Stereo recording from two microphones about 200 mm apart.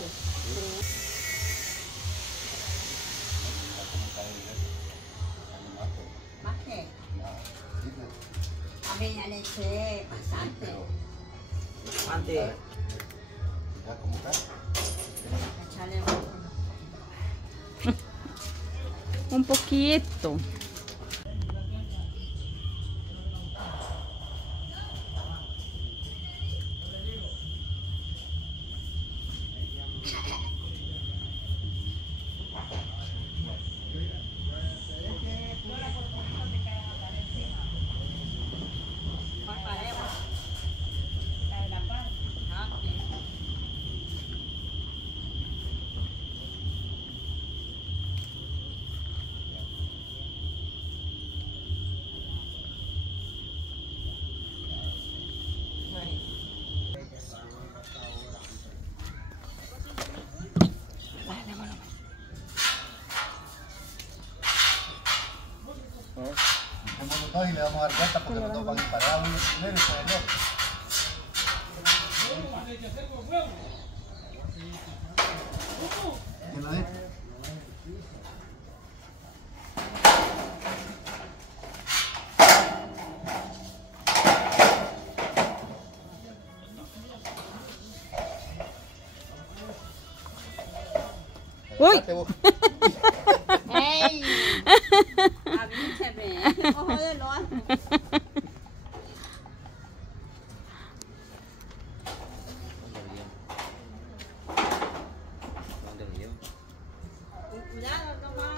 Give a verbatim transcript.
Bakit? Kami na leche, bastante. Bastante. ¿Ya cómo está? Un poquito. Y le vamos a dar vuelta porque nos tocan imparados y primero y por el otro. ¿Quién la ve? ¡Uy! ¡Ey! Ojo de lo alto. Cuidado, no más.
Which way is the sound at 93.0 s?
15° left (ahead or behind).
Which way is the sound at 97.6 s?
Centre (ahead or behind).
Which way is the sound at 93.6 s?
Centre (ahead or behind).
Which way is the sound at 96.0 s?
20° left (ahead or behind).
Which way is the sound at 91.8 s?
15° left (ahead or behind).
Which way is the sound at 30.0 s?
45° right (ahead or behind).